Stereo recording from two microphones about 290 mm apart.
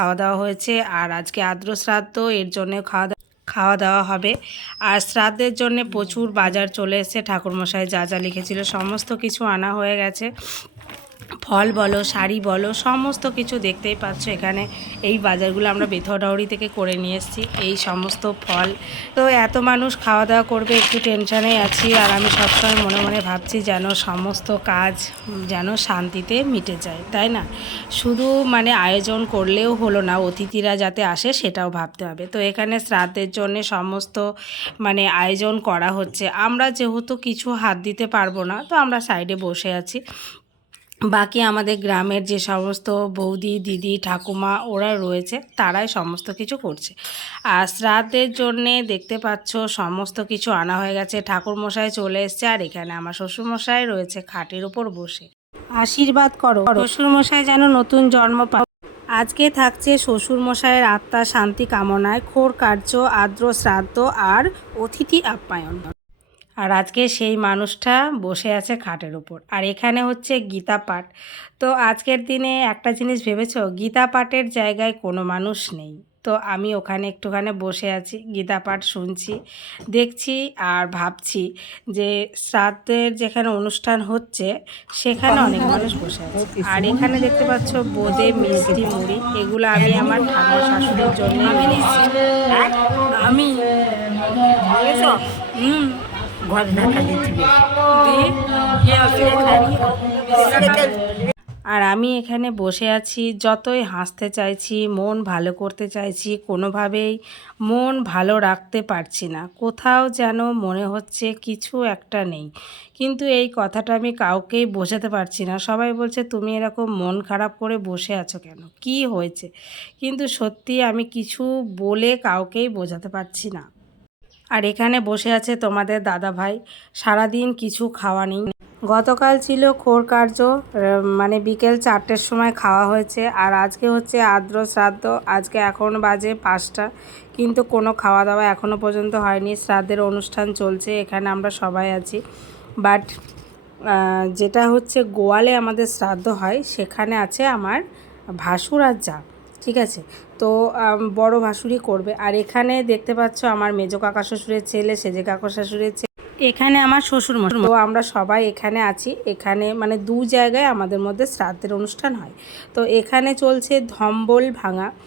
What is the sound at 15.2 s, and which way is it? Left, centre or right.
Speech, centre.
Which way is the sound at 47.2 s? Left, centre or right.
Centre.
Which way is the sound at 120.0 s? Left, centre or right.
Centre.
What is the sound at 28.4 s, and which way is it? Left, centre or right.
Speech, centre.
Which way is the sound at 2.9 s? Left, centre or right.
Centre.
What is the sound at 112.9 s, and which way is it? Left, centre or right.
Speech, centre.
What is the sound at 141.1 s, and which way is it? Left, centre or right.
Speech, centre.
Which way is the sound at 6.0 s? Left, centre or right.
Centre.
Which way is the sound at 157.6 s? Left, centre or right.
Centre.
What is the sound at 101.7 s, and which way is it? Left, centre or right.
Speech, centre.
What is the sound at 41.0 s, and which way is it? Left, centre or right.
Speech, centre.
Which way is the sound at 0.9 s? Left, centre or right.
Centre.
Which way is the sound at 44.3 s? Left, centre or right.
Centre.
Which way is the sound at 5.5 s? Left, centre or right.
Centre.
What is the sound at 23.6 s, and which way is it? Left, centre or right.
Speech, centre.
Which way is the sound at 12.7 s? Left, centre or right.
Centre.